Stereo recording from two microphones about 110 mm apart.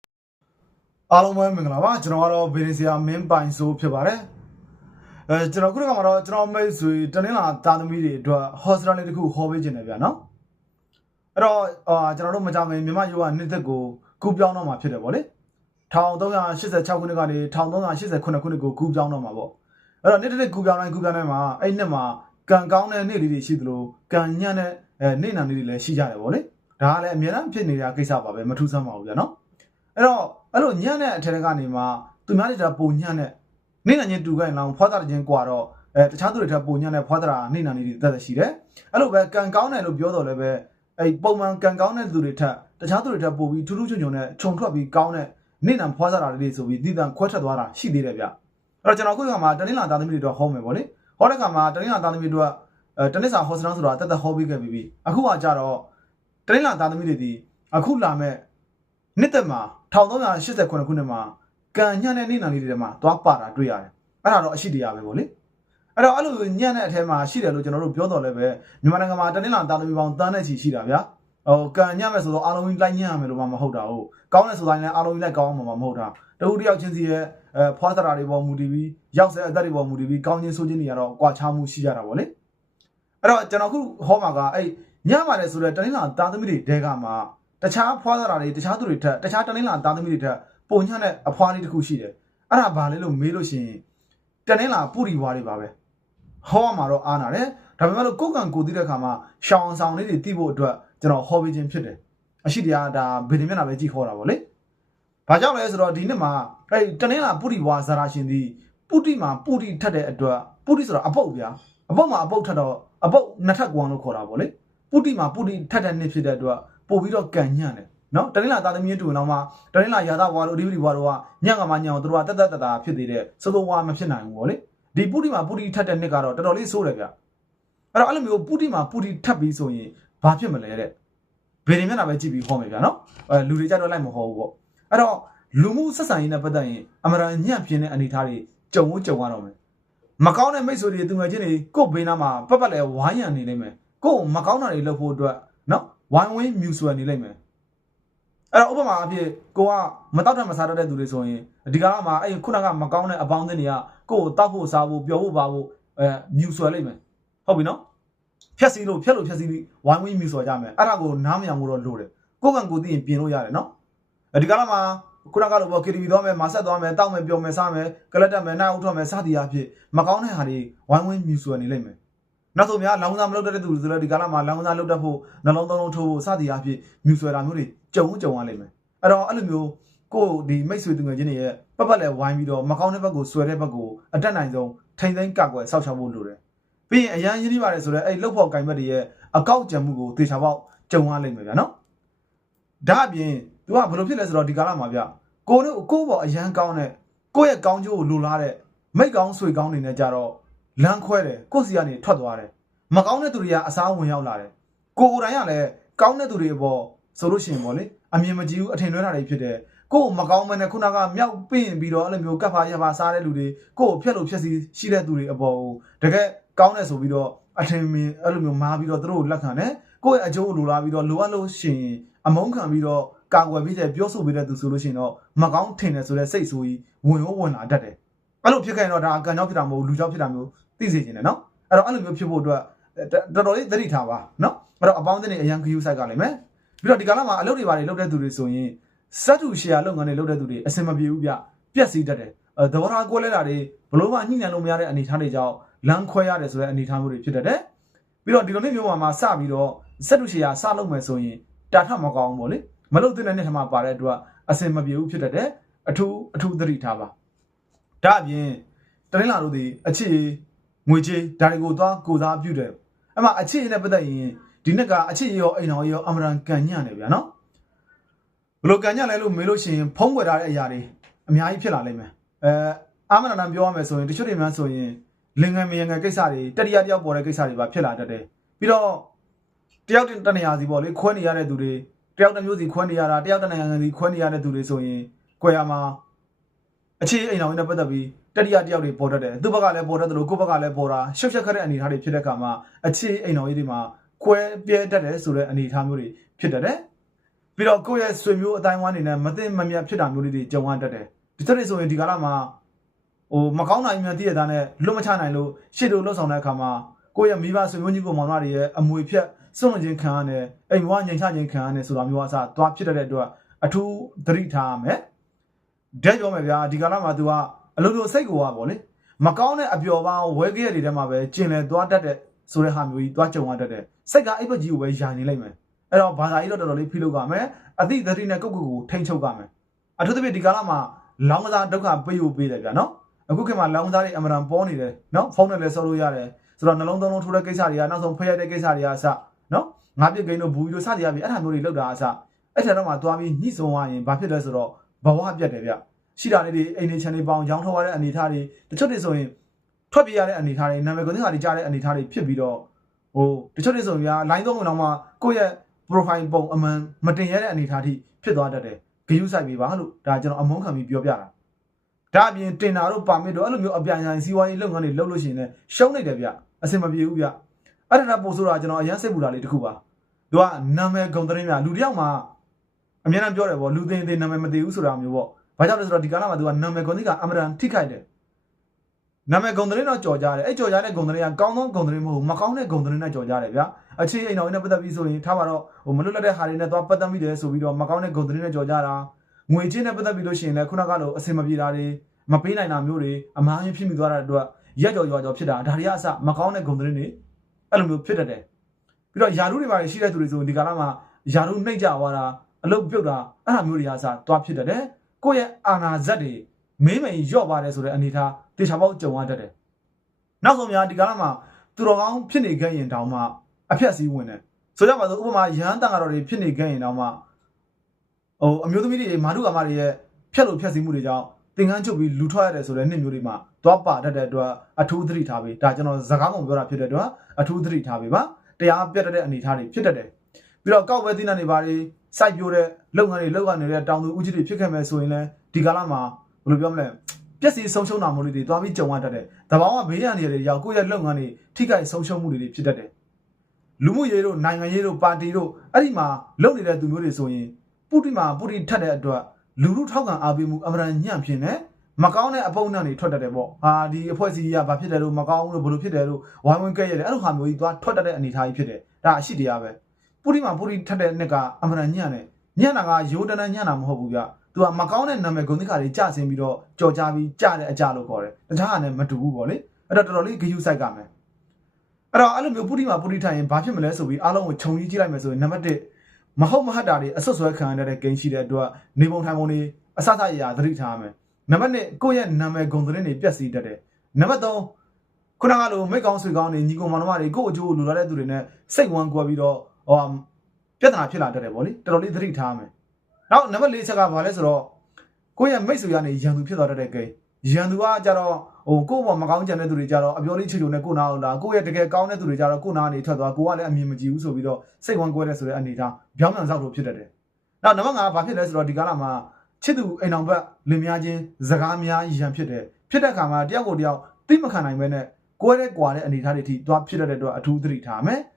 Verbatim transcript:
အားလုံးပဲမင်္ဂလာပါကျွန်တော်ကတော့ဗီဒီဆီယာမင်းပိုင်ဆိုဖြစ်ပါတယ်အဲကျွန်တော်ခုကမှတော့ကျွန်တော်မိတ်ဆွေတနင်္လာသားသမီးတွေအတွက် hostel လေးတစ်ခုဟောပေးခြင်းတယ်ဗျာနော်အဲ့တော့အာကျွန်တော်တို့မကြမီမြန်မာရိုးကနှစ်သက်ကိုကူးပြောင်းတော့မှာဖြစ်တယ်ဗောလေone thousand three hundred eighty-sixခုနှစ်ကနေone thousand three hundred eighty-sevenခုနှစ်ကိုကူးပြောင်းတော့မှာဗောအဲ့တော့နေ့တစ်ကူးပြောင်းတိုင်းကူးပြောင်းတိုင်းမှာအဲ့နှစ်မှာကံကောင်းတဲ့နေ့လေးတွေရှိသလိုကံညံ့တဲ့အဲနေ့နာနေ့တွေလည်းရှိကြတယ်ဗောလေဒါကလည်းအများအားဖြစ်နေတဲ့ကိစ္စပါပဲမထူးဆန်းပါဘူးဗျာနော်အဲ့တော့အဲ့လိုညံ့တဲ့အထက်ကနေမှသူများတွေကပုံညံ့တဲ့နေ့နာချင်းတူခိုင်းလောင်ဖွားတာချင်းကွာတော့အဲတခြားသူတွေထပ်ပုံညံ့တဲ့ဖွားတာနေ့နာနေ့တွေတက်တက်ရှိတယ်အဲ့လိုပဲကံကောင်းတယ်လို့ပြောတော့လည်းပဲအဲ့ပုံမှန်ကံကောင်းတဲ့သူတွေထပ်တခြားသူတွေထပ်ပို့ပြီးထူးထူးချွန်ချွန်နဲ့ခြုံထွက်ပြီးကောင်းတဲ့နေ့နာဖွားတာလေးဆိုပြီးတည်တံခွဲထွက်သွားတာရှိသေးတယ်ဗျအဲ့တော့ကျွန်တော်ခုကမှတနင်္လာသားသမီးတွေတော့ဟောမယ်ဗောလေဟောတဲ့ခါမှာတနင်္လာသားသမီးတို့ကအဲတနင်္စာဟောစတောင်းဆိုတာတက်တက်ဟောပြီးခဲ့ပြီအခုကကြတော့တနင်္လာသားသမီးတွေဒီအခုလာမဲ့နှစ်သက်မှာone thousand three hundred eighty-sevenခုနှစ်မှာကံညံ့တဲ့နေ့နာလေးတွေမှာသွားပါတာတွေ့ရတယ်အဲ့ဒါတော့အရှိတရားပဲဗောလေအဲ့တော့အဲ့လိုညံ့တဲ့အထဲမှာရှိတယ်လို့ကျွန်တော်တို့ပြောတော်လည်းပဲမြန်မာနိုင်ငံမှာတနင်္လာသားသမီးပေါင်းတန်းနဲ့ချီရှိတာဗျာဟိုကံညံ့မဲ့ဆိုတော့အားလုံးကြီးလိုက်ညံ့ရမယ်လို့မှမဟုတ်တာဟုတ်ကောင်းတဲ့ဆိုတိုင်းလည်းအားလုံးကြီးလိုက်ကောင်းအောင်မှမဟုတ်တာတခုတယောက်ချင်းစီရဲ့အဲဖွားသရာတွေပေါ်မူတည်ပြီးရောက်စေအသက်တွေပေါ်မူတည်ပြီးကောင်းချင်းဆိုးချင်းတွေကတော့ကွာခြားမှုရှိကြတာဗောလေအဲ့တော့ကျွန်တော်ခုဟောမှာကအဲ့ညံ့ပါတယ်ဆိုတော့တနင်္လာသားသမီးတွေတဲကမှာတခြားဖွားသရာတွေတခြားသူတွေထက်တခြားတနင်္လာသားသမီးတွေထက်ပုံညံ့တဲ့အဖွားလေးတစ်ခုရှိတယ်အဲ့ဒါဘာလဲလို့မေးလို့ရှိရင်တနင်္လာပူရီဝါတွေပါပဲဟောမှာတော့အားနာတယ်ဒါပေမဲ့လို့ကိုယ်ကံကိုသိတဲ့အခါမှာရှောင်းဆောင်လေးတွေသိဖို့အတွက်ကျွန်တော်ဟောပေးခြင်းဖြစ်တယ်အရှိတရားဒါဗီဒီမျက်နှာပဲကြည့်ခေါ်တာဗောလေဘာကြောင့်လဲဆိုတော့ဒီနှစ်မှာအဲ့တနင်္လာပူရီဝါဇာရာရှင်ဒီပုတိမှာပုတိထက်တဲ့အတွက်ပုတိဆိုတာအပုတ်ဗျာအပုတ်မှာအပုတ်ထက်တော့အပုတ်နှစ်ထပ်ကွာလို့ခေါ်တာဗောလေပုတိမှာပုတိထက်တဲ့နှစ်ဖြစ်တဲ့အတွက်ပို့ပြီးတော့ကံညံ့တယ်နော်တနင်္လာသားသမီးတူအောင်မှာတနင်္လာရာသဝါတို့အဓိပတိဝါတို့ကညံ့ကမှညံ့အောင်တို့ကတက်တက်တတာဖြစ်နေတဲ့စိုးစိုးဝါမဖြစ်နိုင်ဘူးဗောလေဒီပုတိမှာပုတိထက်တဲ့နှစ်ကတော့တော်တော်လေးဆိုးတယ်ဗျအဲ့တော့အဲ့လိုမျိုးပုတိမှာပုတိထပ်ပြီးဆိုရင်ဘာဖြစ်မလဲတဲ့ဗီဒီမျက်နှာပဲကြည့်ပြီးဟောမယ်ဗျာနော်အဲလူတွေကြတော့လိုက်မဟောဘူးဗောအဲ့တော့လူမှုဆက်ဆံရေးနဲ့ပတ်သက်ရင်အမရညံ့ပြင်းတဲ့အနေအထားတွေကြုံဖို့ကြုံရတော့မယ်မကောင်းတဲ့မိတ်ဆွေတွေသူငယ်ချင်းတွေကိုဘေးနားမှာပတ်ပတ်လဲဝိုင်းရံနေလိမ့်မယ်ကိုမကောင်းတာတွေလုပ်ဖို့အတွက်နော်ဝိုင်းဝင်းမြူဆွဲနေလိမ့်မယ်အဲ့တော့ဥပမာအဖြစ်ကိုကမတောက်တယ်မစားတတ်တဲ့သူတွေဆိုရင်ဒီကာလမှာအဲ့ခုနကမကောင်းတဲ့အပေါင်းအသင်းတွေကကိုကိုတောက်ဖို့စားဖို့ပျော်ဖို့ပါဖို့အဲမြူဆွဲလိမ့်မယ်ဟုတ်ပြီနော်ဖြက်စီလို့ဖြက်လို့ဖြက်စီပြီးဝိုင်းဝင်းမြူဆွဲကြမယ်အဲ့ဒါကိုနားမရဘူးတော့လို့တယ်ကိုကံကိုသိရင်ပြင်လို့ရတယ်နော်ဒီကာလမှာခုနကလိုပေါ့ K T V သွားမယ်မာဆက်သွားမယ်တောက်မယ်ပျော်မယ်စားမယ်ကလတ်တက်မယ်နားဦးထွက်မယ်စသည်အဖြစ်မကောင်းတဲ့ဟာတွေဝိုင်းဝင်းမြူဆွဲနေလိမ့်မယ်နောက်ဆိုများလောင်းစားမလုပ်တဲ့သူတွေဆိုလည်းဒီကာလမှာလောင်းစားလုပ်တတ်ဖို့နှလုံးသုံးလုံးထိုးဖို့စသည်အဖြစ်မြူဆွဲတာမျိုးတွေကြုံကြုံရလိမ့်မယ်အဲ့တော့အဲ့လိုမျိုးကိုဒီမိတ်ဆွေသူငယ်ချင်းတွေရဲ့ပတ်ပတ်လဲဝိုင်းပြီးတော့မကောင်းတဲ့ဘက်ကိုဆွဲတဲ့ဘက်ကိုအတက်နိုင်ဆုံးထိမ့်သိမ်းကကွယ်ဆောက်ချဖို့လိုတယ်ပြီးရင်အရန်ရင်းနှီးပါတယ်ဆိုတော့အဲ့လှုပ်ဖို့ကင်ဘက်တွေရဲ့အကောက်ကြံမှုကိုသေချာပေါက်ကြုံရလိမ့်မယ်ဗျာနော်ဒါအပြင်သူကဘယ်လိုဖြစ်လဲဆိုတော့ဒီကာလမှာဗျကိုတို့ကိုပေါ်အရန်ကောင်းတဲ့ကိုရဲ့ကောင်းကျိုးကိုလိုလားတဲ့မိတ်ကောင်းဆွေကောင်းနေနဲ့ကြတော့လမ်းခွဲတယ်ကိုစီကနေထွက်သွားတယ်မကောင်းတဲ့သူတွေကအစားဝင်ရောက်လာတယ်ကိုကိုတိုင်းကလည်းကောင်းတဲ့သူတွေအပေါ်ဆိုလို့ရှိရင်ပေါ့လေအမြင်မကြည့်ဘူးအထင်လွဲတာတွေဖြစ်တယ်ကိုမကောင်းမနဲ့ခုနကမြောက်ပင့်ပြီးတော့အဲ့လိုမျိုးကပ်ဖာရပါစားတဲ့လူတွေကိုကိုဖျက်လို့ဖျက်စီရှိတဲ့သူတွေအပေါ်တကယ်ကောင်းတယ်ဆိုပြီးတော့အထင်မြင်အဲ့လိုမျိုးမားပြီးတော့သူတို့လက်ခံတယ်ကိုရဲ့အကျိုးလိုလားပြီးတော့လိုအပ်လို့ရှိရင်အမုန်းခံပြီးတော့ကာကွယ်ပြီးတဲ့ပြောဆိုပြီးတဲ့သူဆိုလို့ရှိရင်တော့မကောင်းထင်တယ်ဆိုတဲ့စိတ်ဆိုကြီးဝင်ရောဝင်လာတတ်တယ်အဲ့လိုဖြစ်ခဲ့ရင်တော့ဒါကံကြောင့်ဖြစ်တာမဟုတ်လူကြောင့်ဖြစ်တာမျိုးသိစေချင်တယ်နော်အဲ့တော့အဲ့လိုမျိုးဖြစ်ဖို့အတွက်တော်တော်လေးသတိထားပါနော်အဲ့တော့အပေါင်းအသင်းတွေအရန်ခယူဆိုင်ကလိမ့်မယ်ပြီးတော့ဒီကာလမှာအလုပ်တွေပါတွေလုပ်တဲ့သူတွေဆိုရင်စက်တူရှယ်ယာလုပ်ငန်းတွေလုပ်တဲ့သူတွေအစင်မပြေဘူးဗျပြက်စီးတတ်တယ်အဲသဘောထားကွဲလဲတာတွေဘလို့မှညှိနှံလို့မရတဲ့အနေအထားတွေကြောင့်လမ်းခွဲရတယ်ဆိုတဲ့အနေအထားမျိုးတွေဖြစ်တတ်တယ်ပြီးတော့ဒီလိုမျိုးမှာစပြီးတော့စက်တူရှယ်ယာစလုပ်မယ်ဆိုရင်တာထမကောင်းဘူးလေမလုပ်တဲ့နေ့ထမှာပါတဲ့အတွက်အစင်မပြေဘူးဖြစ်တတ်တယ်အထူးအထူးသတိထားပါဒါအပြင်တနင်္လာတို့ဒီအခြေငွေကြေးဒါတွေကိုသွားကိုစားပြုတယ်အဲ့မှာအခြေနဲ့ပတ်သက်ရင်ဒီနှစ်ကအခြေရောအိမ်တော်ရောအမရန်ကန်ညံ့တယ်ဗျာနော် Look, I know Meluchin, Pomwara Yari, Amai Pilalime. Amana Biome, so the children man so in Lingami and Gasari, Tediadia Bora Gasari by Pilla today. Piro, Delton Taniazi Boli, Quaniara Duri, Delton using Quaniara, Delton and the Quaniara Duri so in Koyama. A chi in a Padabi, Tediadia reported, Dubagale Bora, the Lukubagale Bora, Shusha and Hari Pidakama, a chi in Oidima, Que Pietade Sure and Itamuri, Pitade. Piro Koya swim you a time one in a Matin Mamia Pidamuri, Jawanta. The story is in Tigalama. O Macona in Matia than Lumachana lo, Shido los on a kama, Koya Miva Sunigo Monari, a Muipia, Sonojin can, a one Yankan can, Sulamuasa, Twap Chitadua, a two, three time, eh? Dejo Mavia, Digalama dua, a little Segua, Wally. Macona Abiova, Weggy Demabe, Chile, Duata, Sureham, Duacha wanted. Sega Iba Jew, Jani Layman. And all Bazaido Pilogame, I think that in a Kuku, Tencho Game. I told the Digalama, long as I don't have you be there, no? A cook my long day, I'm an pony there, no? Found a soluare, so on the London to the Casaria, not on Paya de Casaria, no? Nabi Gano Buyo Sadia, and I'm really looked at. I tell them to me, he's so wine, Bapidas or Bawa Jadavia. She done it any channel bound young Howard and Italy, the church is only Tobiare and Italy, never going to Italy and Italy, Pibido. Oh, the church is only a line on Nama, Goya, profile bone among Matina and Italy, Pidda day. Can you say me, Balu, Rajan among me, Biobia? Dabi and Tenaro Pamido, Abian and see why you look on it, Lolucine, show me Devia, a similar view. I don't have Bosurajan or Yansebula to Cuba. Do I Name Gondrina, Ludiama? I mean, I'm Jorabo, Ludin, the Name de Usuram, you walk. But I was Radicana, do a Name Gonica, Amaran Tikide. Name Gondrina, Georgia, a Georgia Gondrina, Gono, Gondrimo, Macone, Gondrina, Georgia. I see, you know, in a bit of Viso in Tavaro, or Malula de Harina, Patamide, so we do Macone, Gondrina, Georgia. Muijin a Bilosin, a Kunagalo, a Semavirari, Mapina and Amuri, a Mahi Pimidora, Yajo Yadopida, Dariasa, Macone Gondrini, Alumu Pitade. Because Yaruri Shira to the Digarama, Yarun Nejawara, a low builder, Amuriasa, Twapida, Koya Anna Zadi, Meme Jobares or Anita, this about Jawanta. Now, Digarama, to around Pinny Gay in Dama, a Piasi winner. So that was the Uma Yantang or a Pinny Gay in Dama. Oh, a mutiny, Maduga Maria, Piano Piasi Murija, think until we Lutoires or any Murima, Topa, that a two three tabi, Tajano Zagamo Vera Pitadua, a two three tabiba, they are better than Italian Pitade. Without go within anybody, side Yure, Logani, Logan, down the Ujiri Picame, Digalama, Rubiomle. Just is social namuri, Tommy Jawanta, the Bawa Biani, Yakuya Logani, Tika is social moody Pitade. Lumuyero, Nine Partido, Arima, Lonely to Murisoin. Putima, Puri Tada, Lulu Toga, Abimu Amran Yampine, Macone Abonani, Totadebo, ah, the Poesia Bapidero, Macao, Bulupidero, one gay, Elham, we got Totada and Itai Pide, that she diave. Putima Puri Tada Nega, Amran Yane, Yanaga, Yodan and Yanam Hobuga, to a Macone Namagonicari, Jasin Bido, Georgiavi, Jade, a Jalo Core, the Jane Matu Wally, and that Rolly Usagame. I don't know Putima Purita in Bapimales, we along with Tony Gilameso in Namade. Mahoma Hadari, a social kind that against she that do a Nibon Hamoni, a Sataya, three times. Namane, Goya Name Gondrini, Piasi Dade. Never though. Kunalo, make on Sugan in Nigo Manwari, go to Lula Durine, say one Guavido, or Pietana Pilla de Boli, the only three times. Now, never leaves a Valesro. Goya Mesuyani, Yandu Pilla de Gay. Yandua Jaro, or go on Magan Janet to Rijaro, Abioli to Nakuna, go to get Gauna to Rijaro, Kunani, Tadua, and Mimaji, so we do say one Guedes to Anita, Biaman Zaro Pitade. Now, Namanga Papidas Rodigalama, Chidu, a number, Limiaji, Zagamia, Yampide, Pitacama, Diago Diao, Timacana, Mene, Guede Guade, and Itality, Dua Pitade, two, three times.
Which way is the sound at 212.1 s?
25° right (ahead or behind).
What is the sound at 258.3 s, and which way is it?
Speech, 20° right (ahead or behind).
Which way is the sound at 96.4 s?
Centre (ahead or behind).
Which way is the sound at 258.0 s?
Centre (ahead or behind).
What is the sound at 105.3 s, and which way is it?
A man's voice, centre (ahead or behind).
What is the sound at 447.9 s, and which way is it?
Speech, 20° right (ahead or behind).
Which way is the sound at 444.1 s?
20° right (ahead or behind).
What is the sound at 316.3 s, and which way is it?
Speech, 20° right (ahead or behind).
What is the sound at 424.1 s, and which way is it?
A man's voice, 20° right (ahead or behind).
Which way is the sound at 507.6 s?
Centre (ahead or behind).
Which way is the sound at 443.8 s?
Centre (ahead or behind).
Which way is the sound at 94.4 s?
25° right (ahead or behind).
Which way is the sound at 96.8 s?
20° right (ahead or behind).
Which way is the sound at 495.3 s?
20° right (ahead or behind).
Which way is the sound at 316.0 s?
Centre (ahead or behind).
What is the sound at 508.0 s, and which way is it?
A man's voice, 20° right (ahead or behind).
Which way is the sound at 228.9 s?
20° right (ahead or behind).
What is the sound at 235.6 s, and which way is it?
Speech, 20° right (ahead or behind).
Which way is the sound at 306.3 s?
20° right (ahead or behind).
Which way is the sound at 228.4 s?
Centre (ahead or behind).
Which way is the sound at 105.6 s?
20° right (ahead or behind).